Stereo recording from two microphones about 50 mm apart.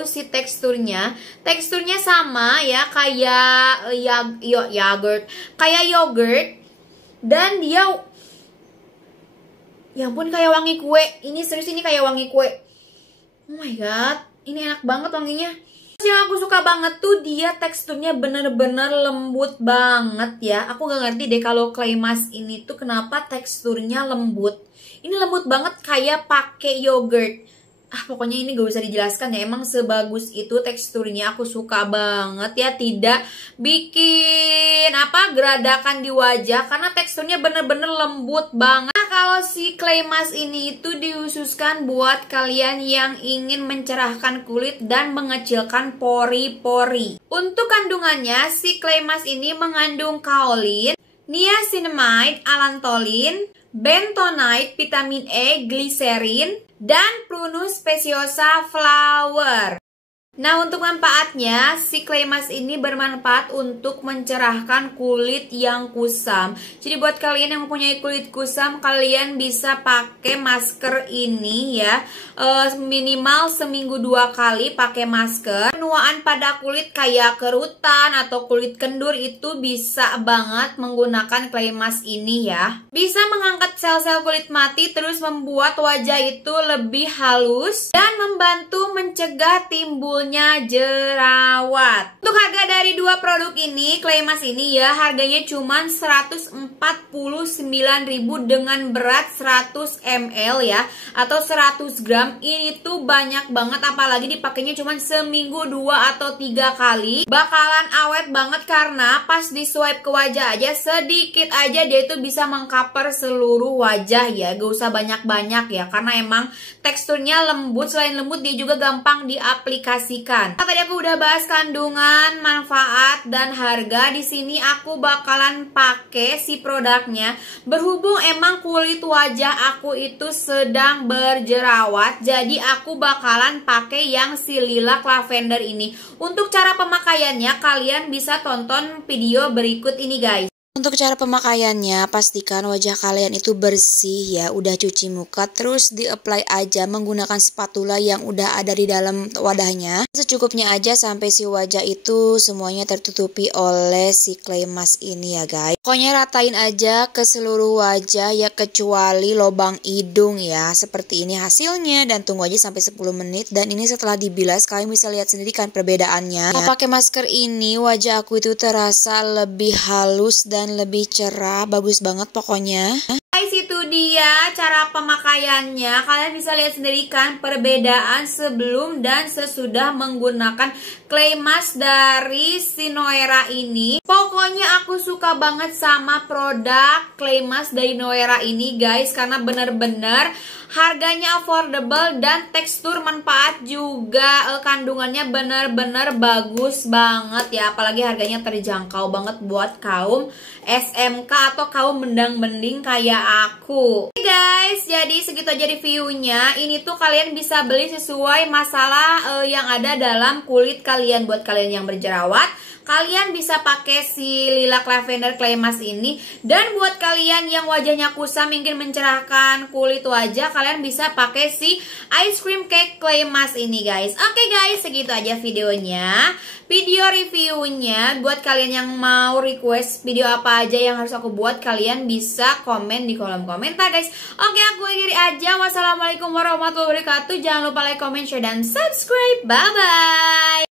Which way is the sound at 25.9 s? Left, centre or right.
Left.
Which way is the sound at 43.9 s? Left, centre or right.
Left.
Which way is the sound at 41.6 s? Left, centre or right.
Left.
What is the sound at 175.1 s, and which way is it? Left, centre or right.
A woman's voice, left.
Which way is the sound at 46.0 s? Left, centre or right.
Left.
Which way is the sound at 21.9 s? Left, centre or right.
Left.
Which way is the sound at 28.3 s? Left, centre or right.
Left.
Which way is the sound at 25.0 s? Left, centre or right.
Left.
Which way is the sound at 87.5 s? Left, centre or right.
Left.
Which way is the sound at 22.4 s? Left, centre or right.
Left.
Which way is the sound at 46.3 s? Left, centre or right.
Left.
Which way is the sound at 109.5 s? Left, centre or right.
Left.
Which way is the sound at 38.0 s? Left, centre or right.
Centre.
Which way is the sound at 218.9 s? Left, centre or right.
Left.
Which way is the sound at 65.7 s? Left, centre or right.
Left.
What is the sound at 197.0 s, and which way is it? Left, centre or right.
A woman's voice, left.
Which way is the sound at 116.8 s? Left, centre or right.
Left.